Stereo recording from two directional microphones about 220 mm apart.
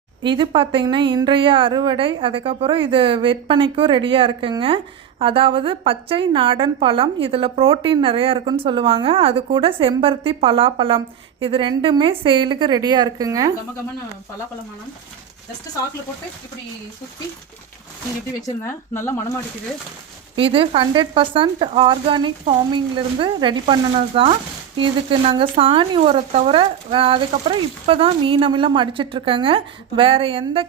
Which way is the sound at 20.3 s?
25° right (ahead or behind).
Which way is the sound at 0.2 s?
20° right (ahead or behind).